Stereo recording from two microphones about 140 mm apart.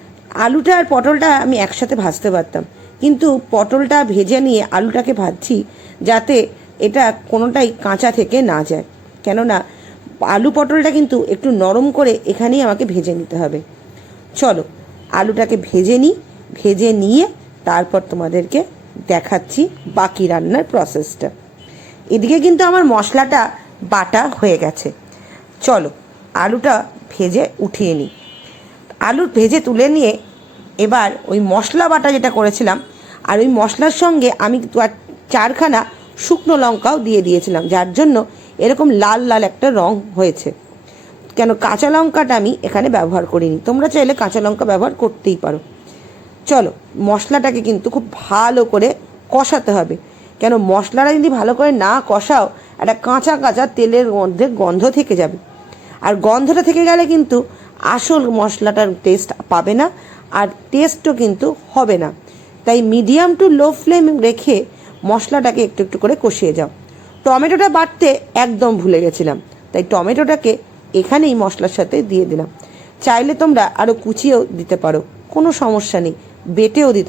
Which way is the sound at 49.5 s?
15° left (ahead or behind).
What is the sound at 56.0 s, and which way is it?
A man's voice, 10° left (ahead or behind).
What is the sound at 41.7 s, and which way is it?
A man's voice, 15° left (ahead or behind).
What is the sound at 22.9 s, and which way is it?
A woman's voice, 15° right (ahead or behind).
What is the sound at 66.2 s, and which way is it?
Speech, 5° right (ahead or behind).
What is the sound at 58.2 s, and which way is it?
A woman's voice, 15° left (ahead or behind).